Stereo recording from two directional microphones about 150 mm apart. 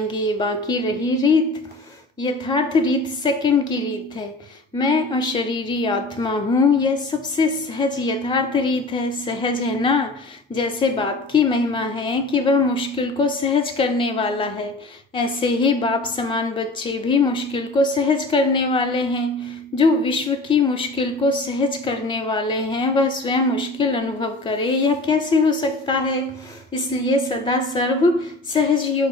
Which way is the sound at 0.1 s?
30° left (ahead or behind).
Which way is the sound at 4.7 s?
30° left (ahead or behind).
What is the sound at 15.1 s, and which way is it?
A woman's voice, 35° left (ahead or behind).